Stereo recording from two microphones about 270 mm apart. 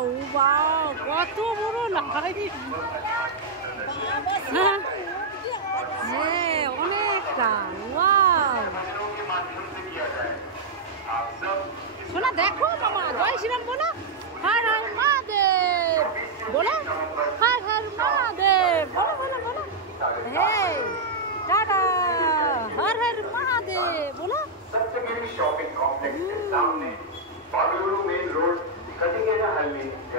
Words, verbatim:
কত বড় লাইট! হ্যাঁ, অনেকটা। ওয়াও! শোনা, দেখো মামা, জয় শ্রীরাম বলো। হর হর মহাদেব বলো। হর হর মহাদেব বলো বলো বলো। হ্যাঁ, টাটা। হর হর মহাদেব বলো। सत्यगिरी शॉपिंग कॉम्प्लेक्स के सामने बेंगलुरु मेन रोड कटिंगेरा हल्ली।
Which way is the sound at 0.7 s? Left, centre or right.
Centre.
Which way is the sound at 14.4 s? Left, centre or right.
Centre.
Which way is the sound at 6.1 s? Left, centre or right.
Centre.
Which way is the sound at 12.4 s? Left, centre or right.
Centre.